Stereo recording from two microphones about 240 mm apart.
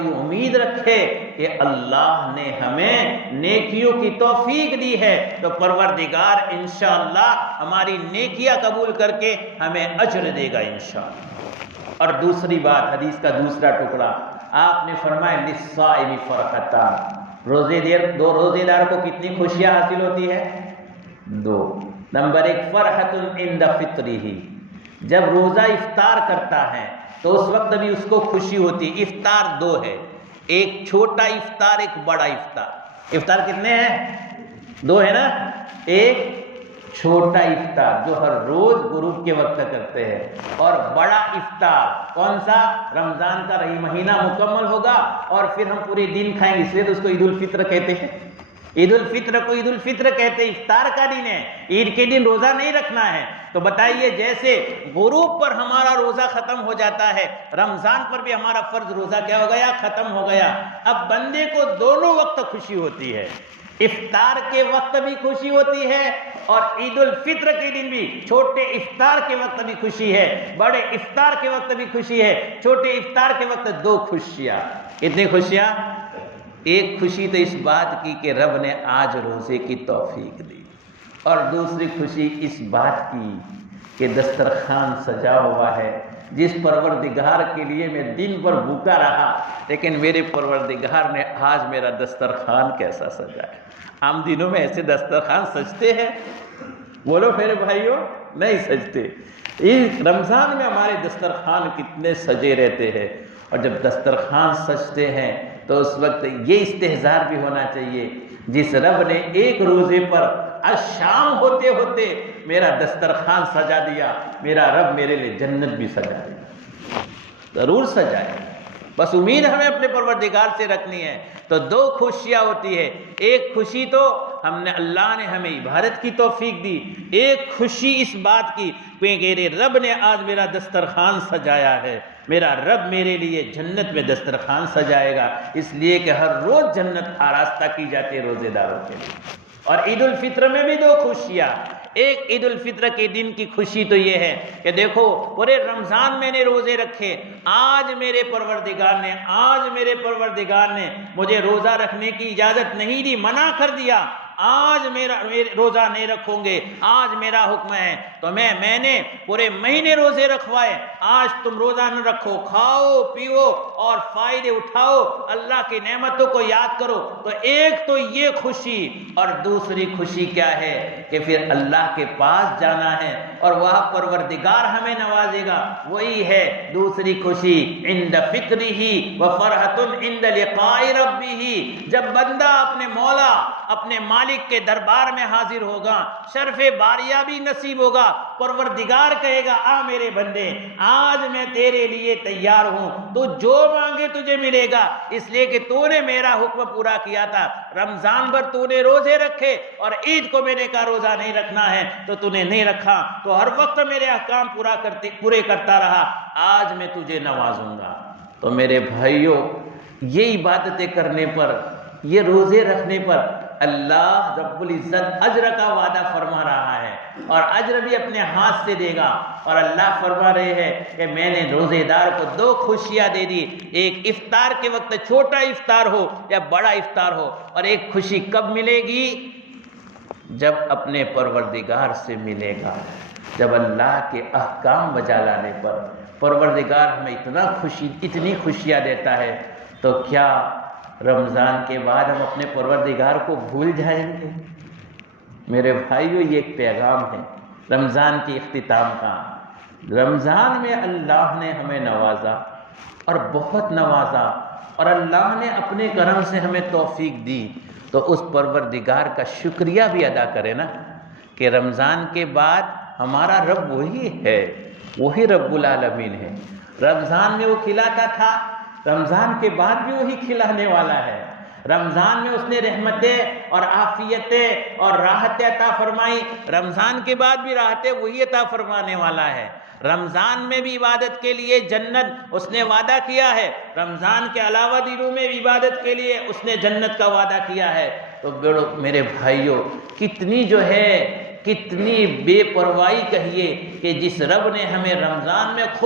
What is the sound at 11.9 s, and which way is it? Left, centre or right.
A man's voice, right.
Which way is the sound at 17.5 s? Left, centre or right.
Right.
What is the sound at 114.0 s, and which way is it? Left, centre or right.
A man's voice, right.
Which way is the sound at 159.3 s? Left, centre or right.
Right.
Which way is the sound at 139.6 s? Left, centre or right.
Right.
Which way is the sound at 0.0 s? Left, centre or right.
Right.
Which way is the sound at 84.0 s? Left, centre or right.
Right.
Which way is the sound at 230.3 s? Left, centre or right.
Right.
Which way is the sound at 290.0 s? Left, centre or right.
Right.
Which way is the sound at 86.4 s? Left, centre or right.
Right.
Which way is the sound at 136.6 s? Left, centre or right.
Right.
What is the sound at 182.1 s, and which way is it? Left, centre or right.
A man's voice, right.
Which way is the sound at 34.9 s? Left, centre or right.
Right.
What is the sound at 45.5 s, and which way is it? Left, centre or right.
A man's voice, right.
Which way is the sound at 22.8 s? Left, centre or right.
Right.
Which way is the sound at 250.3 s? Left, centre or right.
Right.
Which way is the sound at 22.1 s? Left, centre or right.
Right.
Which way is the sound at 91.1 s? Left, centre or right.
Right.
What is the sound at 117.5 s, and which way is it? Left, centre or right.
A man's voice, right.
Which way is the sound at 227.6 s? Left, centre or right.
Right.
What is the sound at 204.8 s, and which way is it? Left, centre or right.
A man's voice, right.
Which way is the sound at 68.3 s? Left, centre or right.
Right.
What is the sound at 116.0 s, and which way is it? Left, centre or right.
A man's voice, right.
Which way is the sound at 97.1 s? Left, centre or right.
Right.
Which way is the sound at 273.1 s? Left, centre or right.
Right.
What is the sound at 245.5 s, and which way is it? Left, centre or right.
A man's voice, right.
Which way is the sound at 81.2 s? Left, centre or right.
Right.